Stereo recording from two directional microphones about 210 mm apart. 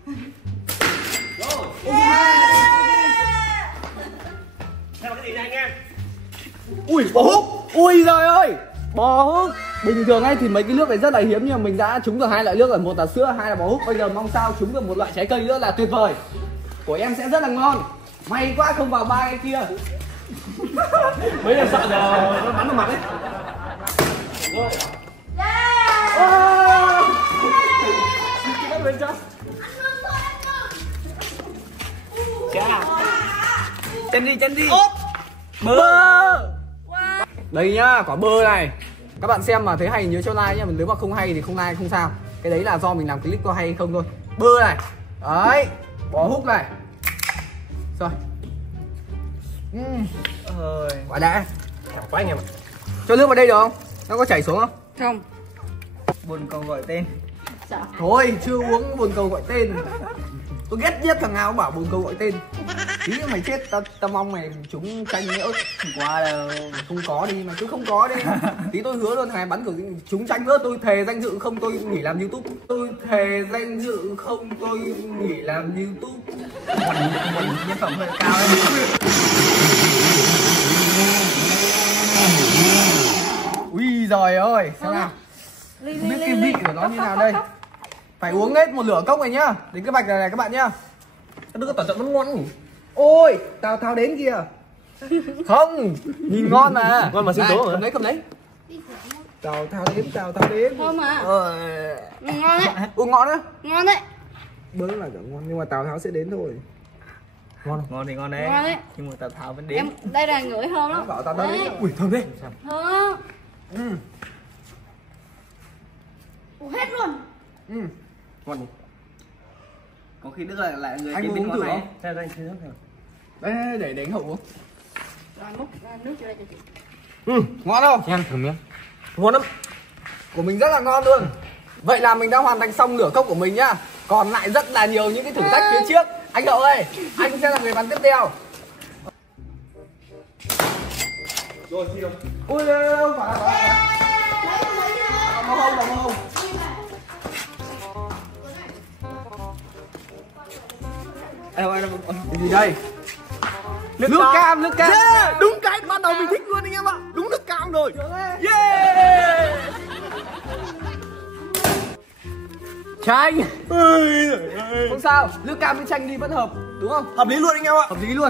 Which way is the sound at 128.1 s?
Centre (ahead or behind).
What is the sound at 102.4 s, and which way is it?
A woman's voice, 40° right (ahead or behind).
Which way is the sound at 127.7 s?
35° right (ahead or behind).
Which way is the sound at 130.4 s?
25° right (ahead or behind).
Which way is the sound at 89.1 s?
15° right (ahead or behind).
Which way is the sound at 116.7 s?
20° right (ahead or behind).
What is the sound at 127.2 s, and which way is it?
Speech, 20° right (ahead or behind).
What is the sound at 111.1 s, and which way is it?
Speech, centre (ahead or behind).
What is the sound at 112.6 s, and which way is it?
Speech, 25° right (ahead or behind).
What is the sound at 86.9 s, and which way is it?
Speech, 20° right (ahead or behind).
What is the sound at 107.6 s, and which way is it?
Speech, centre (ahead or behind).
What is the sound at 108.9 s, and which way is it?
Speech, centre (ahead or behind).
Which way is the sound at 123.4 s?
20° right (ahead or behind).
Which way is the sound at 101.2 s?
5° right (ahead or behind).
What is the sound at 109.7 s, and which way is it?
A woman's voice, 40° right (ahead or behind).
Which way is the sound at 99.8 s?
Centre (ahead or behind).